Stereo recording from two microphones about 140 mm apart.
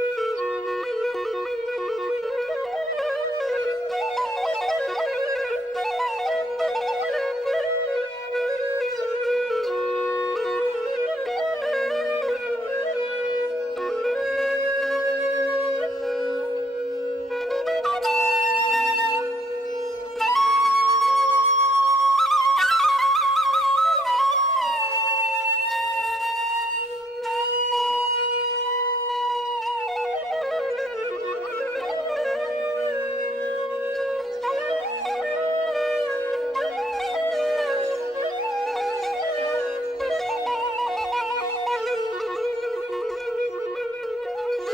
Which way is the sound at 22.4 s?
Centre (ahead or behind).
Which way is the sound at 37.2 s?
Centre (ahead or behind).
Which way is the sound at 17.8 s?
Centre (ahead or behind).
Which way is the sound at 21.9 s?
Centre (ahead or behind).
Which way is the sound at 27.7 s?
Centre (ahead or behind).